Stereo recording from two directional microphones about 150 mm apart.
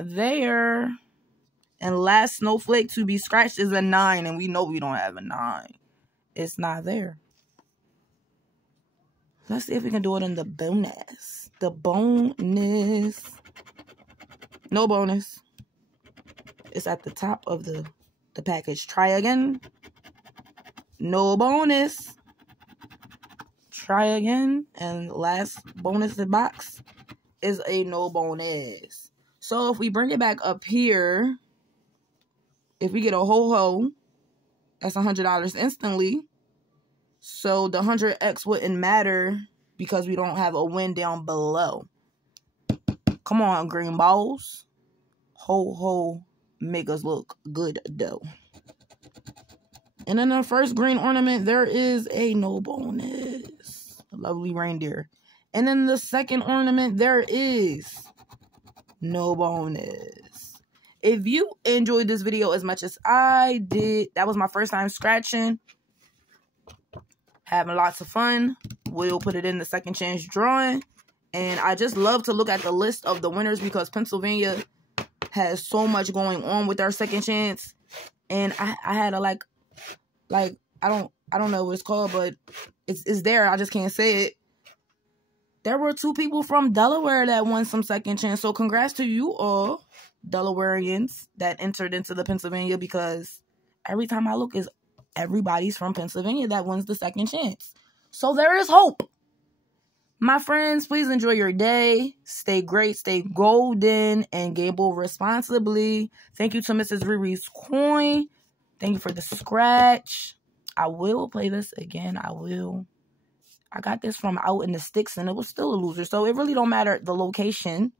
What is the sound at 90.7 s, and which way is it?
Speech, 20° right (ahead or behind).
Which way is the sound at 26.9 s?
Centre (ahead or behind).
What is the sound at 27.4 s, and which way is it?
Speech, 20° right (ahead or behind).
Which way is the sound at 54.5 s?
20° right (ahead or behind).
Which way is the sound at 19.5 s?
5° right (ahead or behind).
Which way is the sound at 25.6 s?
5° right (ahead or behind).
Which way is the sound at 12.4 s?
30° right (ahead or behind).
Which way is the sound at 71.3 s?
20° right (ahead or behind).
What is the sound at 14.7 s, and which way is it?
Speech, 30° right (ahead or behind).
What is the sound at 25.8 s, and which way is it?
Speech, 20° right (ahead or behind).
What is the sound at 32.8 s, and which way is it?
Speech, 35° right (ahead or behind).